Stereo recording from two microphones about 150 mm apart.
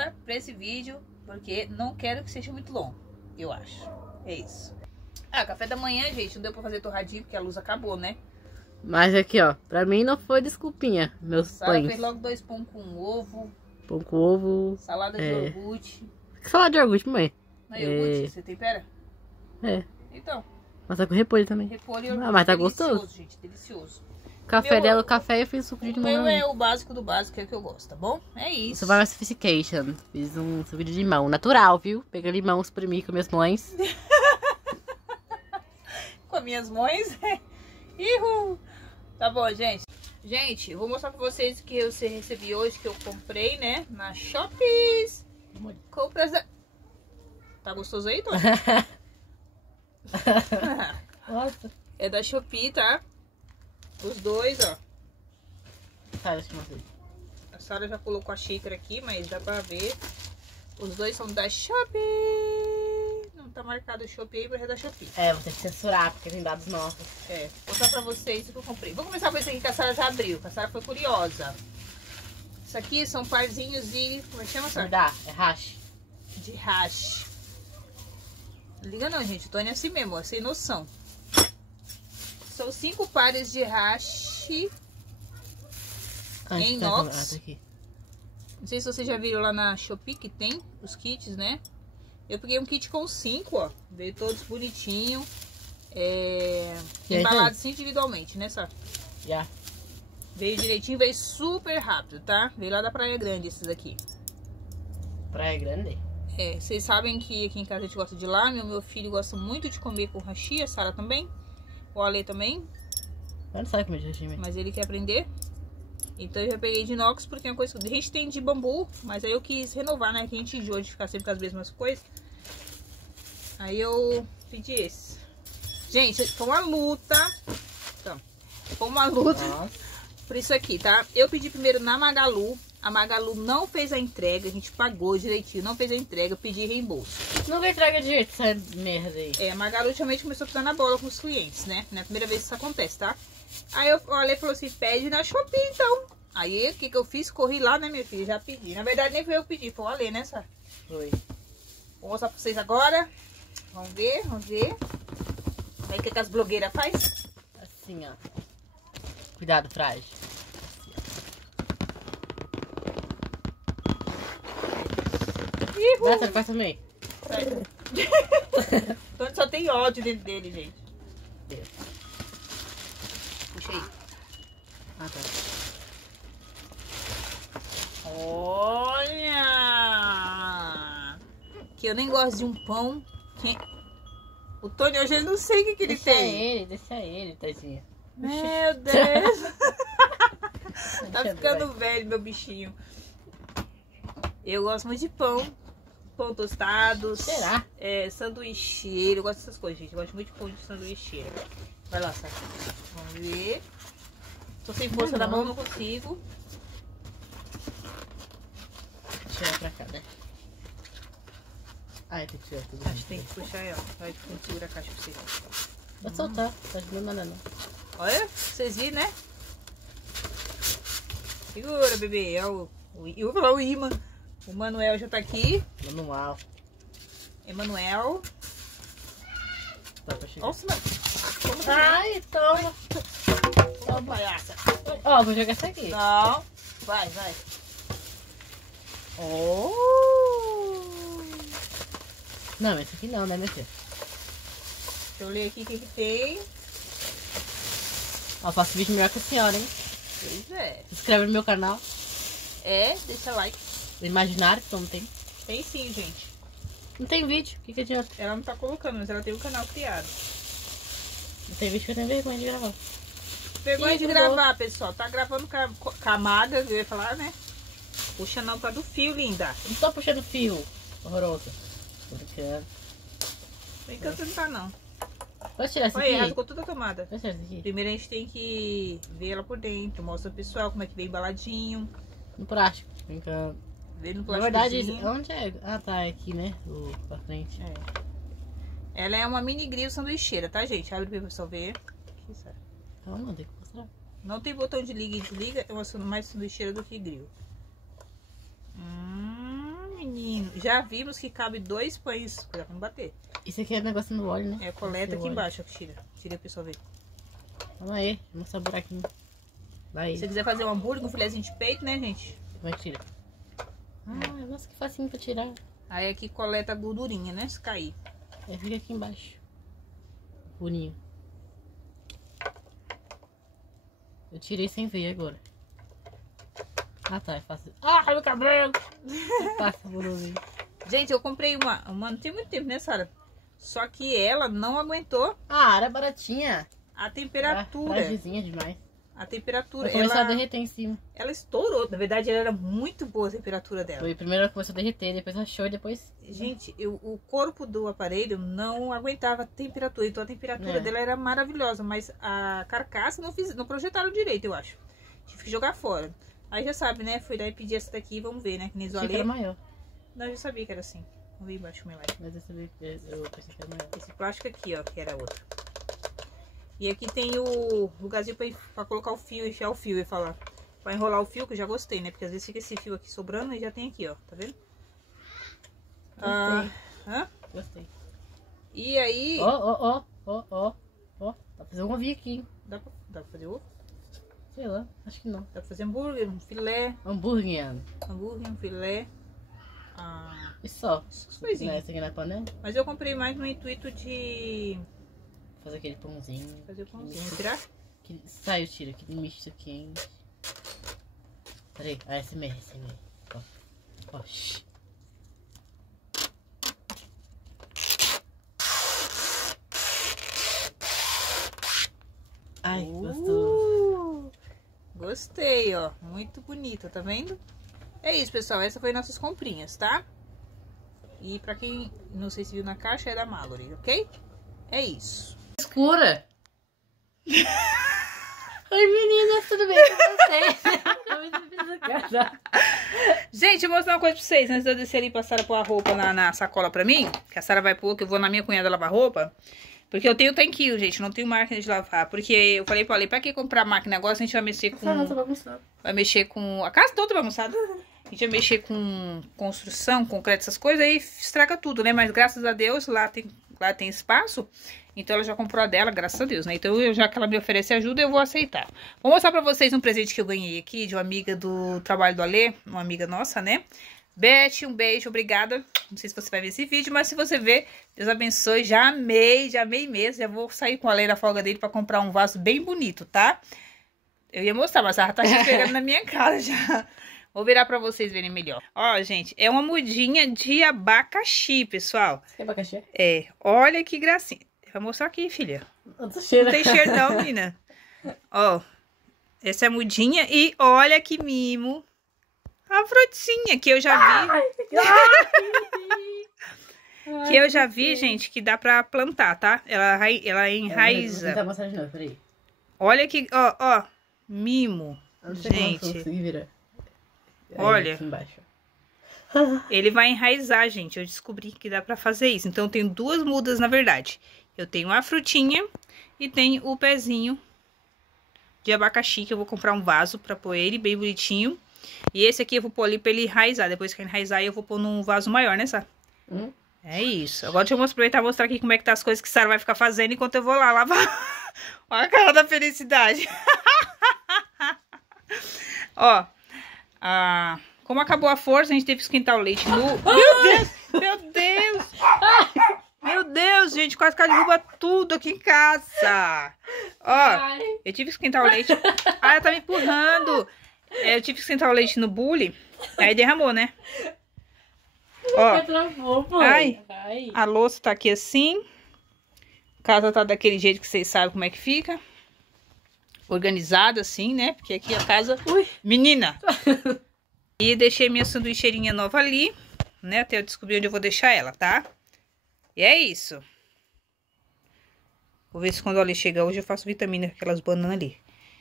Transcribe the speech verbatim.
para esse vídeo, porque não quero que seja muito longo, eu acho. É isso. Ah, café da manhã, gente, não deu pra fazer torradinho porque a luz acabou, né? Mas aqui, ó, pra mim não foi desculpinha, meus Sara pães. Fez logo dois pão com ovo. Pão com ovo. Salada de é... iogurte. Que salada de iogurte, mãe? Não é iogurte? É... Você tempera? É. Então. Mas tá com repolho também. Repolho e iogurte. Ah, mas tá delicioso, gostoso. Gente, delicioso. Café meu, dela, o café eu fiz suco de limão. O meu é o básico do básico, é o que eu gosto, tá bom? É isso. Isso vai mais sophistication. Fiz um suco de limão natural, viu? Peguei limão, espremi com minhas mães. Com as minhas mães? Ihu! Tá bom, gente. Gente, eu vou mostrar pra vocês o que eu recebi hoje, que eu comprei, né? Na Shoppes. Compras da... Tá gostoso aí, Tom? Nossa. É da Shopee, tá? Os dois, ó. Tá, deixa eu mostrar. A Sara já colocou a xícara aqui, mas dá pra ver. Os dois são da Shopee. Não tá marcado o Shopee aí, mas é da Shopee. É, vou ter que censurar, porque tem dados novos. É, vou mostrar pra vocês o que eu comprei. Vou começar com esse aqui que a Sara já abriu, que a Sara foi curiosa. Isso aqui são parzinhos de... Como é que chama, Sara? Dá, é hash. De hash. Não liga não, gente. O Tony é assim mesmo, ó, sem noção. São cinco pares de hash ah, em inox. Aqui. Não sei se vocês já viram lá na Shopee que tem os kits, né? Eu peguei um kit com cinco, ó. Veio todos bonitinho. É... Embalados assim individualmente, né, Sara? Já. Yeah. Veio direitinho, veio super rápido, tá? Veio lá da Praia Grande esses aqui. Praia Grande? É, vocês sabem que aqui em casa a gente gosta de lame. O meu filho gosta muito de comer com hashi, a Sara também. O Ale também. Eu não sabe comer de hashi, mas ele quer aprender. Então eu já peguei de inox porque é uma coisa que a gente tem de bambu. Mas aí eu quis renovar, né? Que a gente enjoa de ficar sempre com as mesmas coisas. Aí eu pedi esse. Gente, foi uma luta. Então, foi uma luta. Nossa. Por isso aqui, tá? Eu pedi primeiro na Magalu. A Magalu não fez a entrega. A gente pagou direitinho. Não fez a entrega. Eu pedi reembolso. Não veio entrega direito essa merda aí. É, a Magalu ultimamente começou a pisar na bola com os clientes, né? Não é a primeira vez que isso acontece, tá? Aí eu olhei e falou assim, pede na Shopee, então. Aí, o que que eu fiz? Corri lá, né, minha filha? Já pedi. Na verdade, nem foi eu que pedi. Foi o Ale, né, Sara? Foi. Vou mostrar pra vocês agora. Vamos ver, vamos ver. Aí, o que que as blogueiras fazem? Assim, ó. Cuidado, frágil. Dá, você faz também. Então só tem ódio dentro dele, gente. Deus. Puxa aí. Ah, tá. Olha! Que eu nem gosto de um pão. Que... O Tony hoje eu não sei o que, que ele deixa tem. Deixa ele, deixa ele, tadinha. Meu Deus. Tá ficando velho, meu bichinho. Eu gosto muito de pão. Pão tostado. Será? É, sanduicheiro. Eu gosto dessas coisas, gente. Eu gosto muito de pão de sanduicheiro. Vai lá, Sara. Vamos ver. Tô sem força na mão, não consigo. Tirar pra cá, né? Ai, tem que tirar tudo. Acho que tem que puxar aí, ó. Vai segurar a caixa pra você. Pode soltar. Tá ajudando nada, não. Olha, vocês viram, né? Segura, bebê. É o, o, eu vou falar o imã. O Manuel já tá aqui. Manuel. Emanuel. Tá pra chegar. Nossa, mano. Ai, toma. Toma, palhaça. Ó, vou jogar essa aqui. Não. Vai, vai. Oh. Não, esse aqui não, né, minha filha? Deixa eu ler aqui o que que tem. Ó, faço vídeo melhor que a senhora, hein? Pois é. Se inscreve no meu canal. É, deixa like. Imaginário, então não tem? Tem sim, gente. Não tem vídeo, o que que adianta? Ela não tá colocando, mas ela tem um canal criado. Não tem vídeo que eu tenho vergonha de gravar. Vergonha de gravar, pessoal. Tá gravando camada, eu ia falar, né? Puxa não, tá do fio, linda. Não tô puxando fio, horrorosa. Tô brincando. Brincando você não tá, não. Pode tirar essa aqui? Olha, rasgou toda a tomada. Pode tirar essa aqui? Primeiro a gente tem que ver ela por dentro. Mostra pro pessoal como é que vem embaladinho. No plástico. Brincando. Vê no plástico. Na verdade, onde é? Ah, tá, é aqui, né? O, pra frente. É. Ela é uma mini grill sanduicheira, tá, gente? Abre pra pessoal ver. Aqui, sabe? Calma, não, tem que mostrar. Não tem botão de liga e desliga. É uma mais sanduicheira do que grill. Hum, menino. Já vimos que cabe dois pães. Cuidado pra não bater. Isso aqui é negócio no óleo, né? É, coleta aqui óleo. Embaixo, ó, tira. Tira o pessoal ver. Vamos aí, vamos mostrar o buraquinho. Vai. Se você quiser fazer um hambúrguer com um filézinho de peito, né, gente? Vai tirar. Ah, nossa, que facinho pra tirar. Aí aqui coleta a gordurinha, né? Se cair. Aí fica aqui embaixo. Boninho. Eu tirei sem ver agora. Ah, tá, é fácil. Ah, meu cabelo! Passa por ouvir. Gente, eu comprei uma, uma, não tem muito tempo, né, Sara? Só que ela não aguentou. Ah, era baratinha. A temperatura. Era demais. A temperatura. Ela começou a derreter em cima. Ela estourou. Na verdade, ela era muito boa a temperatura dela. Foi, primeiro ela começou a derreter, depois rachou e depois... Gente, eu, o corpo do aparelho não aguentava a temperatura. Então a temperatura é. dela era maravilhosa. Mas a carcaça não, fiz, não projetaram direito, eu acho. Tive que jogar fora. Aí já sabe, né? Fui lá e pedi essa daqui, vamos ver, né? Que nem era maior. Não, eu já sabia que era assim. Vamos ver embaixo o meu like. Mas eu sabia que eu pensei que era maior. Esse plástico aqui, ó, que era outro. E aqui tem o lugarzinho pra, pra colocar o fio, enfiar o fio, eu ia falar. Pra enrolar o fio, que eu já gostei, né? Porque às vezes fica esse fio aqui sobrando e já tem aqui, ó. Tá vendo? Gostei. Ah, hã? Gostei. E aí... Ó, ó, ó, ó, ó, ó. Dá pra fazer um ovinho aqui, hein? Dá pra, dá pra fazer ovo? Sei lá, acho que não. Dá pra fazer hambúrguer, um filé. Hambúrguer. Hambúrguer, um filé. Ah, e só. Essas coisinhas. Essa aqui na panela. Mas eu comprei mais no intuito de... Fazer aquele pãozinho. Fazer o pãozinho. Tirar? Que... Sai, eu tiro. Aquele misto quente. Peraí. Ah, esse mesmo, esse mesmo. Ó. Ó. Ai, uh, gostoso. Gostei, ó. Muito bonito, tá vendo? É isso, pessoal. Essa foi nossas comprinhas, tá? E pra quem não sei se viu na caixa, é da Mallory, ok? É isso. Escura. Oi, meninas, tudo bem com vocês? Gente, eu vou mostrar uma coisa pra vocês. Antes de eu descer ali pra Sara pôr a roupa na, na sacola pra mim, que a Sara vai pôr, que eu vou na minha cunhada lavar roupa. Porque eu tenho tanquinho, gente, não tenho máquina de lavar. Porque eu falei pra ela, pra que comprar máquina agora se a gente vai mexer com... Não, tá bagunçado. Vai mexer com... A casa toda bagunçada. A gente vai mexer com construção, concreto, essas coisas, aí estraga tudo, né? Mas graças a Deus, lá tem, lá tem espaço. Então ela já comprou a dela, graças a Deus, né? Então eu, já que ela me oferece ajuda, eu vou aceitar. Vou mostrar pra vocês um presente que eu ganhei aqui de uma amiga do trabalho do Alê, uma amiga nossa, né? Beth, um beijo, obrigada. Não sei se você vai ver esse vídeo, mas se você ver, Deus abençoe. Já amei, já amei mesmo. Já vou sair com a Alê na folga dele pra comprar um vaso bem bonito, tá? Eu ia mostrar, mas ela tá esperando na minha cara já. Vou virar pra vocês verem melhor. Ó, gente, é uma mudinha de abacaxi, pessoal. Você quer abacaxi? É, olha que gracinha. Vai mostrar aqui, filha. Não tem cheiro não, menina. Ó, essa é a mudinha e olha que mimo. A frutinha que eu já vi. Ai, que eu já vi, gente, que dá pra plantar, tá? Ela, ela enraiza. Vou tentar mostrar de novo, peraí. Olha que, ó, ó, mimo. Gente. Olha. Ele vai enraizar, gente. Eu descobri que dá pra fazer isso. Então, eu tenho duas mudas, na verdade. Eu tenho a frutinha e tenho o pezinho de abacaxi, que eu vou comprar um vaso pra pôr ele bem bonitinho. E esse aqui eu vou pôr ali pra ele enraizar. Depois que enraizar, eu vou pôr num vaso maior, né, Sara? Hum. É isso. Agora deixa eu aproveitar e mostrar aqui como é que tá as coisas que a Sara vai ficar fazendo enquanto eu vou lá lavar. Olha a cara da felicidade. Ó. Ah, como acabou a força, a gente teve que esquentar o leite no... Meu Deus! Meu Deus! Meu Deus, gente, quase que derruba tudo aqui em casa. Ó, eu tive que esquentar o leite. Ah, ela tá me empurrando. É, eu tive que esquentar o leite no bule. Aí derramou, né? Ó. Ai, a louça tá aqui assim. A casa tá daquele jeito que vocês sabem como é que fica. Organizada assim, né? Porque aqui a casa... Ui. Menina! E deixei minha sanduicheirinha nova ali, né? Até eu descobrir onde eu vou deixar ela, tá? E é isso. Vou ver se quando ela chegar hoje eu faço vitamina com aquelas bananas ali.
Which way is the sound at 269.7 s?
40° left (ahead or behind).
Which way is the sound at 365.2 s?
15° left (ahead or behind).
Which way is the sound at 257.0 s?
40° left (ahead or behind).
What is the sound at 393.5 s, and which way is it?
Speech, 15° right (ahead or behind).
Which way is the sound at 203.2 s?
20° right (ahead or behind).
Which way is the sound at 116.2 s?
30° right (ahead or behind).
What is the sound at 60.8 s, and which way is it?
Speech, 30° right (ahead or behind).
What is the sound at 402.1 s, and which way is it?
Speech, 40° left (ahead or behind).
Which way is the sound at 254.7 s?
40° left (ahead or behind).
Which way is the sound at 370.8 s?
20° right (ahead or behind).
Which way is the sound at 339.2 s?
20° right (ahead or behind).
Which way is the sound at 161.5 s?
25° left (ahead or behind).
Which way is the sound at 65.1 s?
45° left (ahead or behind).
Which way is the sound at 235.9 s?
15° right (ahead or behind).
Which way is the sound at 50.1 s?
45° left (ahead or behind).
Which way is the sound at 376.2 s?
20° right (ahead or behind).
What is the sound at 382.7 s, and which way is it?
Speech, 15° right (ahead or behind).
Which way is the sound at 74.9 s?
35° left (ahead or behind).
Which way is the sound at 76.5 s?
25° right (ahead or behind).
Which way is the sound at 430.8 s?
25° left (ahead or behind).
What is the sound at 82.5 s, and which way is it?
Speech, 20° right (ahead or behind).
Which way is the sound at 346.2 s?
20° right (ahead or behind).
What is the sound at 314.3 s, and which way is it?
Speech, 35° left (ahead or behind).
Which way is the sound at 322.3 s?
15° left (ahead or behind).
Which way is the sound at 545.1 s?
20° left (ahead or behind).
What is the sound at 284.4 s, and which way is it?
Speech, 40° left (ahead or behind).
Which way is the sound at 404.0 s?
35° left (ahead or behind).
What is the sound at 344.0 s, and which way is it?
Speech, 35° left (ahead or behind).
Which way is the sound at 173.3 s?
10° right (ahead or behind).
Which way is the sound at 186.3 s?
40° left (ahead or behind).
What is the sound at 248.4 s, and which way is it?
Speech, 40° left (ahead or behind).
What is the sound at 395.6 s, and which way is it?
Speech, 40° left (ahead or behind).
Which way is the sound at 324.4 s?
35° left (ahead or behind).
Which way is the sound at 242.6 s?
35° left (ahead or behind).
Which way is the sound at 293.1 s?
40° left (ahead or behind).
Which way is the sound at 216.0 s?
30° left (ahead or behind).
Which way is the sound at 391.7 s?
35° left (ahead or behind).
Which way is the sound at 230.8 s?
25° right (ahead or behind).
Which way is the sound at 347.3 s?
15° right (ahead or behind).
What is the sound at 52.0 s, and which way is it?
Speech, 30° right (ahead or behind).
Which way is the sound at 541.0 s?
10° right (ahead or behind).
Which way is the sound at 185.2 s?
20° right (ahead or behind).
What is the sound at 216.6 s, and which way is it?
Stir, 20° left (ahead or behind).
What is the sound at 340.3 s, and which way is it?
Speech, 35° left (ahead or behind).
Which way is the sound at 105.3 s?
40° left (ahead or behind).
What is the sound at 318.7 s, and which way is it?
Speech, 40° left (ahead or behind).